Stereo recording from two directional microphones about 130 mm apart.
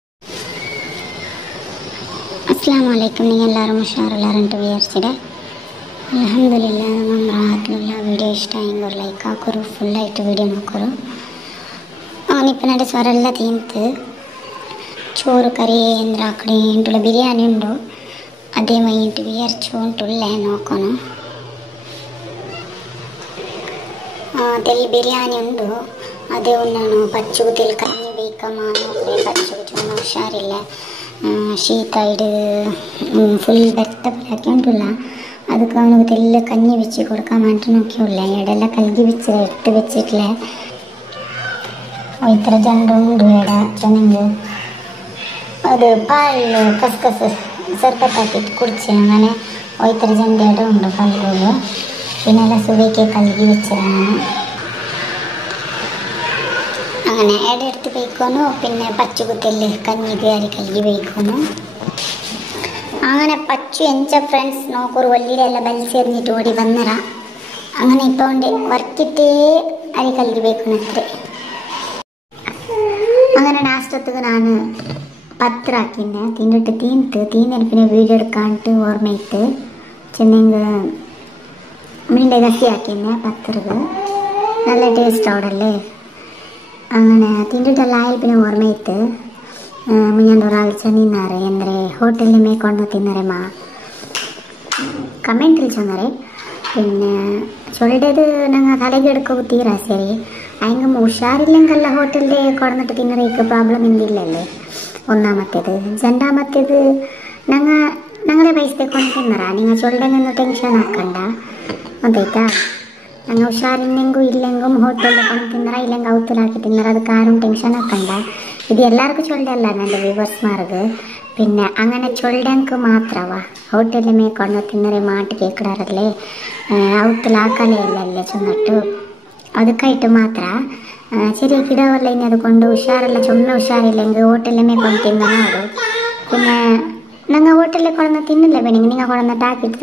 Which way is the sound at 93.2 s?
15° left (ahead or behind).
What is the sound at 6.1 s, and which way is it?
Speech, 10° left (ahead or behind).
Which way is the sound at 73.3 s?
20° left (ahead or behind).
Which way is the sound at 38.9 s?
20° left (ahead or behind).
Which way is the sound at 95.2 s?
15° left (ahead or behind).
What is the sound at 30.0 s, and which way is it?
A woman's voice, 5° left (ahead or behind).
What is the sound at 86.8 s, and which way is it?
A woman's voice, 15° left (ahead or behind).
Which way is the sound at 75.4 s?
15° left (ahead or behind).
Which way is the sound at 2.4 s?
5° left (ahead or behind).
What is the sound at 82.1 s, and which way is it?
A woman's voice, 15° left (ahead or behind).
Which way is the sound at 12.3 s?
5° left (ahead or behind).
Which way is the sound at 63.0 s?
5° left (ahead or behind).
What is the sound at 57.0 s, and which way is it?
Speech, 5° left (ahead or behind).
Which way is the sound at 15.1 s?
5° left (ahead or behind).